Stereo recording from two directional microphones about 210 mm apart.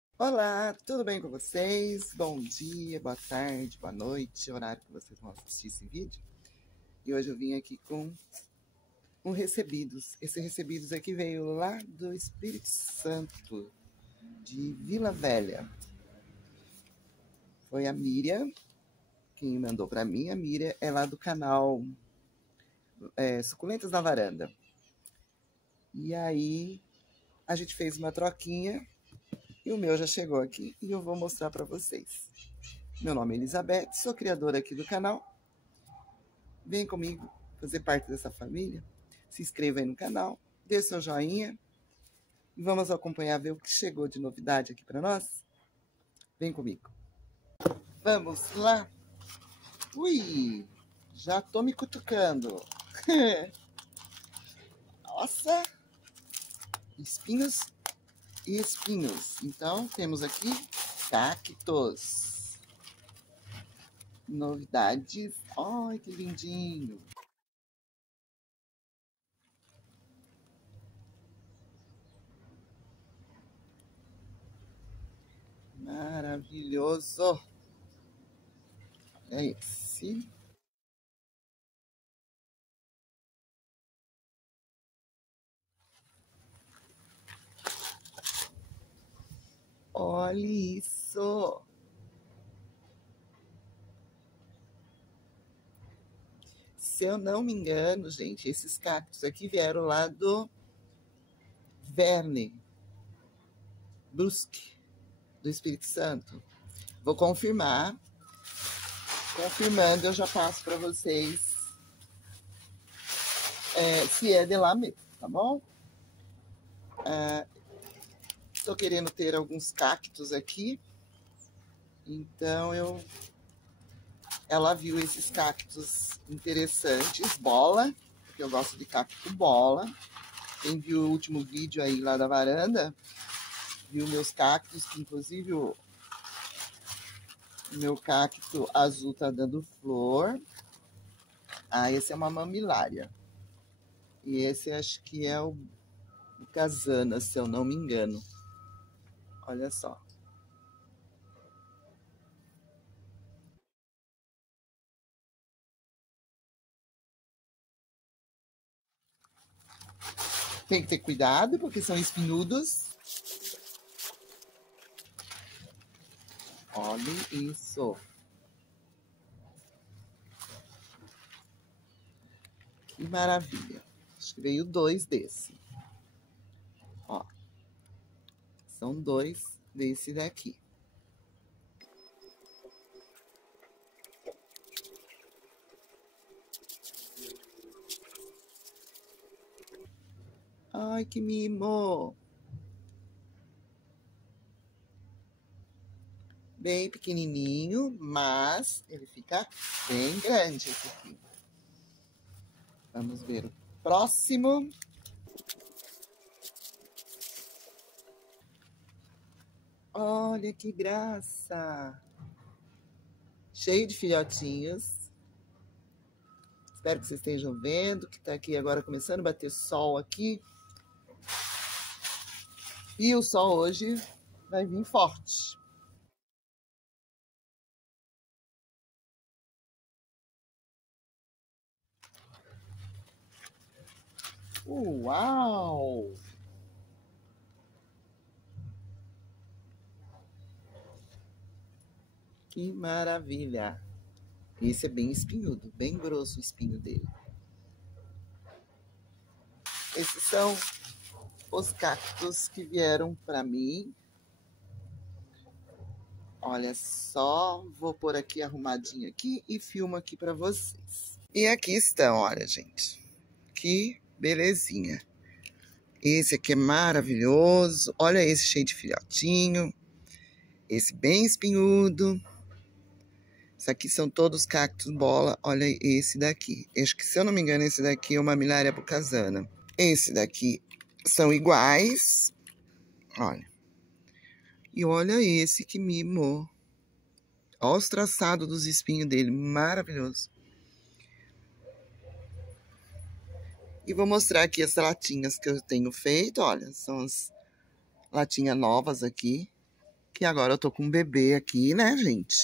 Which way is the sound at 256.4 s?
20° left (ahead or behind).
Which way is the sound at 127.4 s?
20° left (ahead or behind).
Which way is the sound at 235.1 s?
20° left (ahead or behind).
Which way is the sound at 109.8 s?
25° left (ahead or behind).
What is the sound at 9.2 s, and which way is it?
Speech, 10° left (ahead or behind).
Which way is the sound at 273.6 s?
Centre (ahead or behind).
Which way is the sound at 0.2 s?
15° left (ahead or behind).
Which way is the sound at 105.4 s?
20° left (ahead or behind).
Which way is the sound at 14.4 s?
10° left (ahead or behind).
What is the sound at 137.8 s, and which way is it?
Speech, 20° left (ahead or behind).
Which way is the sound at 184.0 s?
Centre (ahead or behind).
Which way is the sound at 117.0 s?
20° left (ahead or behind).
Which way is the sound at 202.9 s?
25° left (ahead or behind).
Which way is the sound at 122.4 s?
20° left (ahead or behind).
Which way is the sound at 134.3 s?
20° left (ahead or behind).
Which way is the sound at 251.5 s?
20° left (ahead or behind).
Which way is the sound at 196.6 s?
25° left (ahead or behind).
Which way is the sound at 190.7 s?
25° left (ahead or behind).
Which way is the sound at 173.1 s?
20° left (ahead or behind).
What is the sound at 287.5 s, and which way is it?
Speech, 5° left (ahead or behind).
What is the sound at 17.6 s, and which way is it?
Speech, 10° left (ahead or behind).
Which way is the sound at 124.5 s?
20° left (ahead or behind).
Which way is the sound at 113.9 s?
20° left (ahead or behind).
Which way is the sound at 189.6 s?
Centre (ahead or behind).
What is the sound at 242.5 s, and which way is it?
Speech, 25° left (ahead or behind).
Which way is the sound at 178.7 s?
20° left (ahead or behind).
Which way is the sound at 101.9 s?
25° left (ahead or behind).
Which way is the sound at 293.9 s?
Centre (ahead or behind).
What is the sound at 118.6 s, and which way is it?
Speech, 20° left (ahead or behind).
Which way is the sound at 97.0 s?
20° left (ahead or behind).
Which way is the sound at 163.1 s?
Centre (ahead or behind).